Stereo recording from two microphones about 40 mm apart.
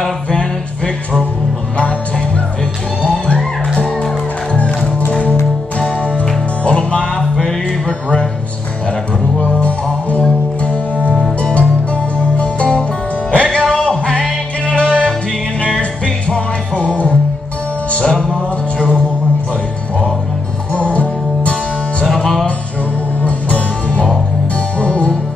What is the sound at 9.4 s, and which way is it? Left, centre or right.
Music, left.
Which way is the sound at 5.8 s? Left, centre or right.
Left.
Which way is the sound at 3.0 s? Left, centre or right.
Left.